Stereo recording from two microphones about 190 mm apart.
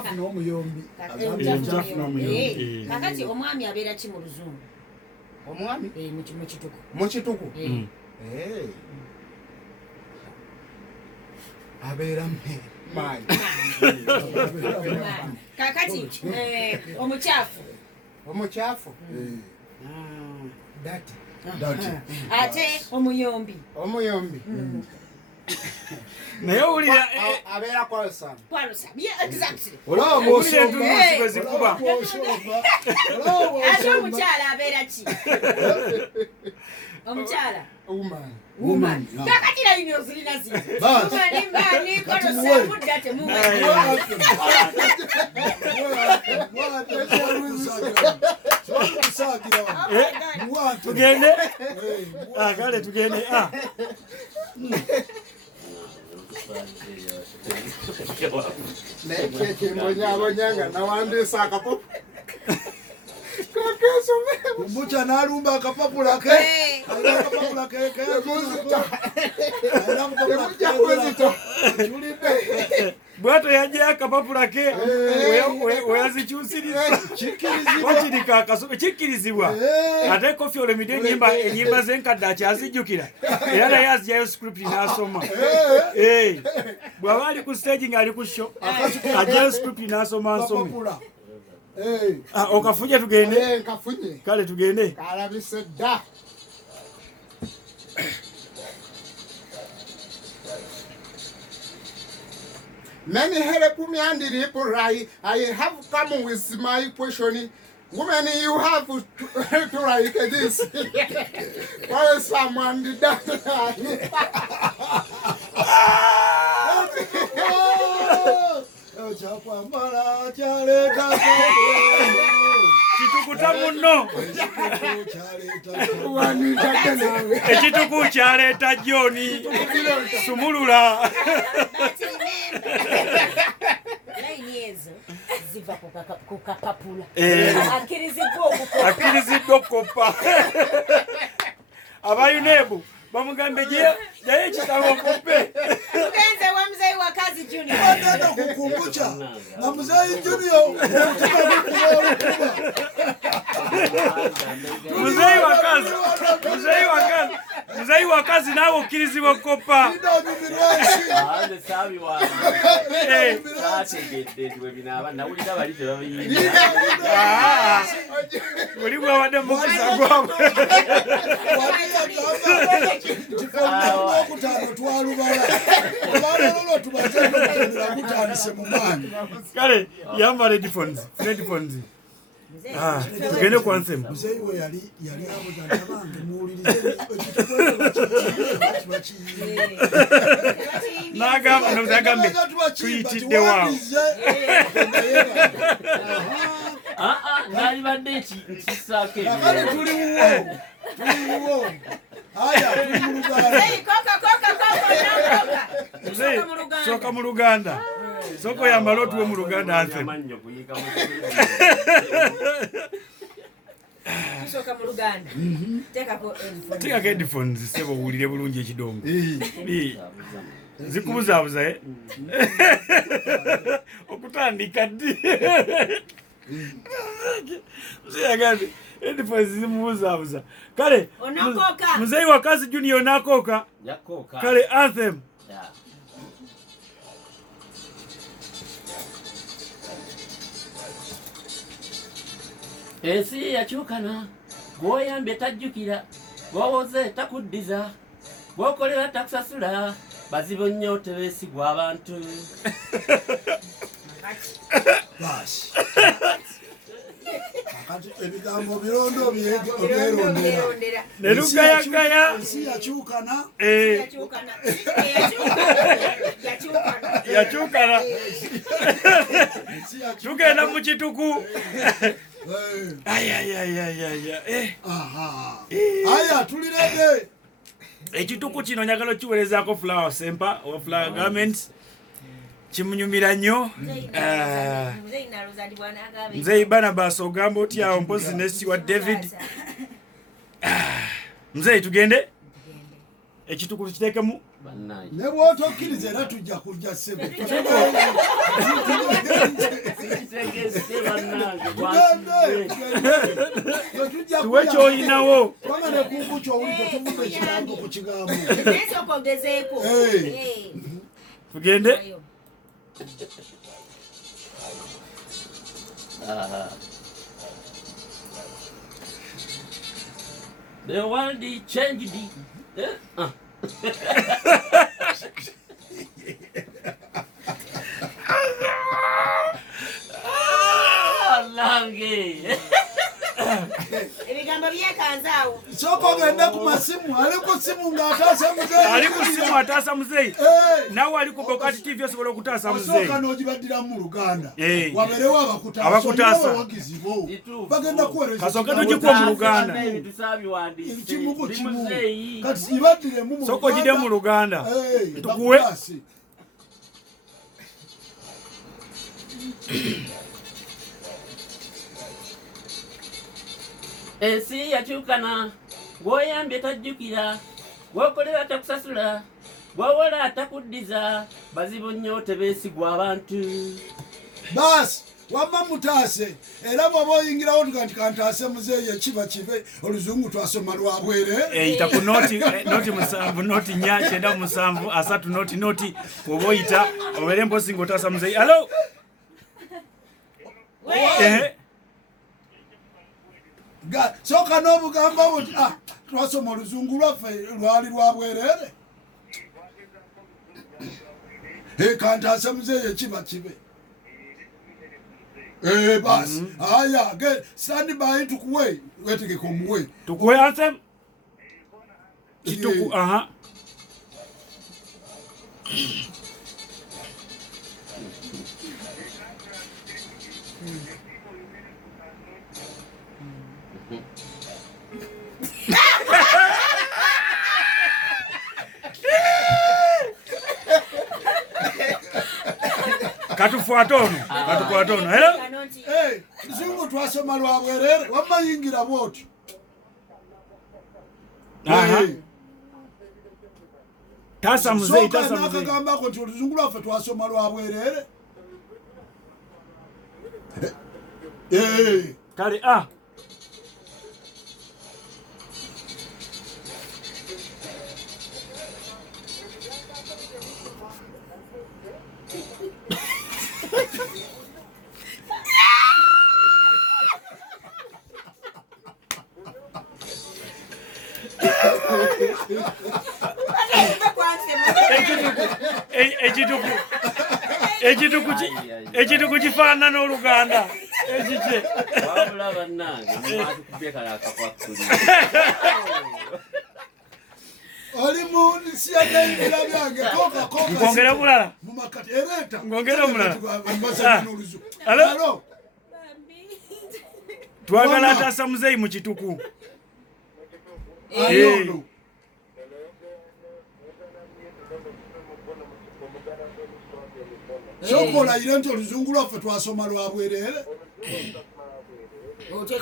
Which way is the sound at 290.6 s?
5° left (ahead or behind).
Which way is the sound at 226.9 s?
5° left (ahead or behind).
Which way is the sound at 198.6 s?
Centre (ahead or behind).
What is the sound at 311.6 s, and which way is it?
A man's voice, 10° left (ahead or behind).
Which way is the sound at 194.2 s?
5° left (ahead or behind).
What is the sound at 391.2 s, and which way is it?
Speech, 5° left (ahead or behind).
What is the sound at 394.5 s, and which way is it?
Speech, 65° left (ahead or behind).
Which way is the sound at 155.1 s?
Centre (ahead or behind).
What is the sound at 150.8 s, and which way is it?
A man's voice, 10° left (ahead or behind).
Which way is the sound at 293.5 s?
5° left (ahead or behind).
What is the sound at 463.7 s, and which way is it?
Chuckle, 10° left (ahead or behind).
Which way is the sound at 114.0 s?
25° left (ahead or behind).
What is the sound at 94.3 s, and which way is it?
Speech, 20° left (ahead or behind).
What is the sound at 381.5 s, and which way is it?
A man's voice, 5° left (ahead or behind).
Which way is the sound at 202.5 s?
Centre (ahead or behind).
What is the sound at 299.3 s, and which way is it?
Speech, 10° left (ahead or behind).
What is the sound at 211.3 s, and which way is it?
A man's voice, centre (ahead or behind).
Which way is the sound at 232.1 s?
5° left (ahead or behind).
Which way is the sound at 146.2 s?
40° left (ahead or behind).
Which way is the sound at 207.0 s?
5° left (ahead or behind).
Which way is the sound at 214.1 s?
10° left (ahead or behind).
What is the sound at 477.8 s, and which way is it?
A man's voice, centre (ahead or behind).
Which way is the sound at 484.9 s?
Centre (ahead or behind).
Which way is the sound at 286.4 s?
Centre (ahead or behind).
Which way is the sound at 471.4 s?
10° left (ahead or behind).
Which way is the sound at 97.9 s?
15° left (ahead or behind).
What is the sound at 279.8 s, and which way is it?
Speech, centre (ahead or behind).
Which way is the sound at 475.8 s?
Centre (ahead or behind).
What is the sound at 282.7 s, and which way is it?
Speech, centre (ahead or behind).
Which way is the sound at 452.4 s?
5° left (ahead or behind).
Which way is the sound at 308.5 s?
10° left (ahead or behind).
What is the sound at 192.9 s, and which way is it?
Chuckle, 5° left (ahead or behind).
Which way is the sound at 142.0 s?
15° left (ahead or behind).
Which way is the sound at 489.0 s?
5° left (ahead or behind).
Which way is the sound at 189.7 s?
5° left (ahead or behind).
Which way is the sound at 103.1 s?
Centre (ahead or behind).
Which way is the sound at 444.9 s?
60° left (ahead or behind).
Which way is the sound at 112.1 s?
5° right (ahead or behind).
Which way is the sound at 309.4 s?
55° left (ahead or behind).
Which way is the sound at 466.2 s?
60° left (ahead or behind).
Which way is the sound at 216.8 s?
10° left (ahead or behind).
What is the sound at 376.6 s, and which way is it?
A man's voice, 65° left (ahead or behind).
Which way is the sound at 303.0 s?
10° left (ahead or behind).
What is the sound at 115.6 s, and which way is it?
Wail, 20° left (ahead or behind).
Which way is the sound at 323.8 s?
Centre (ahead or behind).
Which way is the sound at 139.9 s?
15° left (ahead or behind).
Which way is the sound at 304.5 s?
5° left (ahead or behind).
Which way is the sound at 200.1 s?
5° left (ahead or behind).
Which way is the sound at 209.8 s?
Centre (ahead or behind).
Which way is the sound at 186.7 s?
10° left (ahead or behind).